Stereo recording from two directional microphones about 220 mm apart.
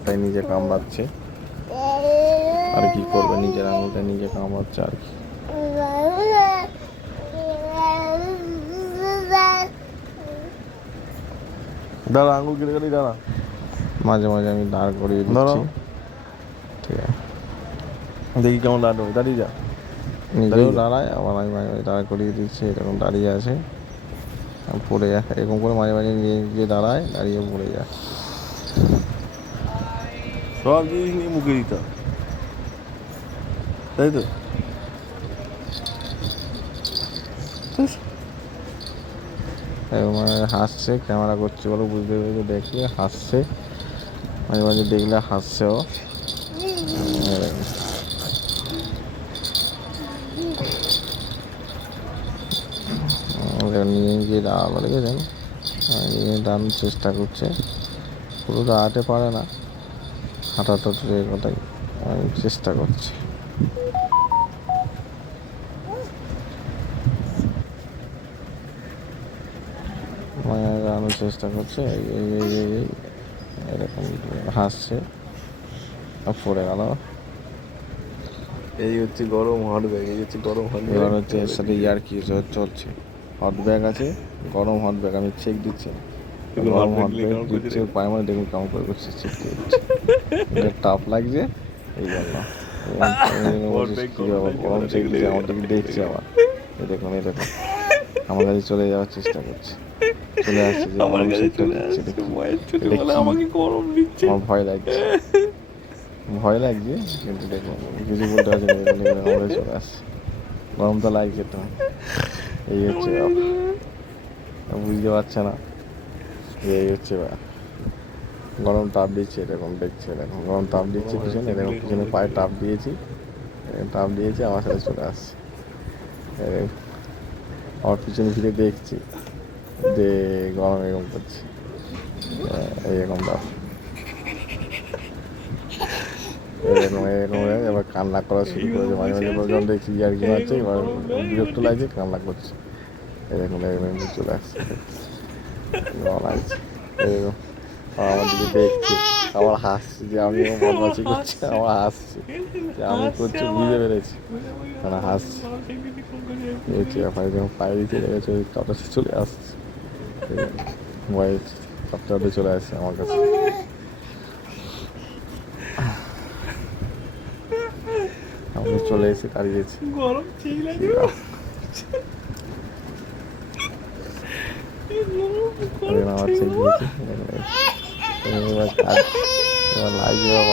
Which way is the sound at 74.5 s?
25° left (ahead or behind).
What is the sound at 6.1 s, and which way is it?
Babbling, 10° right (ahead or behind).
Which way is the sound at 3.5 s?
50° left (ahead or behind).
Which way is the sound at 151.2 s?
20° left (ahead or behind).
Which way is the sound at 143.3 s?
20° left (ahead or behind).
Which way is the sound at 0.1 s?
15° left (ahead or behind).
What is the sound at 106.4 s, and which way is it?
Speech, 20° left (ahead or behind).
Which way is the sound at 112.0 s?
Centre (ahead or behind).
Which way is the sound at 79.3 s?
10° left (ahead or behind).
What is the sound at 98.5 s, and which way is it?
Speech, 20° left (ahead or behind).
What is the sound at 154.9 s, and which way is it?
Speech, 25° left (ahead or behind).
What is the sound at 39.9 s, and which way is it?
Speech, 20° left (ahead or behind).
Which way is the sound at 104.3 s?
20° left (ahead or behind).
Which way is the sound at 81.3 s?
40° left (ahead or behind).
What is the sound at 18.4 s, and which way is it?
Speech, 20° left (ahead or behind).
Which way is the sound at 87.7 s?
20° left (ahead or behind).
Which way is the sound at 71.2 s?
25° left (ahead or behind).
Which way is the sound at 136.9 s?
15° left (ahead or behind).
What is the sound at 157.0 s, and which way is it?
Speech, 20° left (ahead or behind).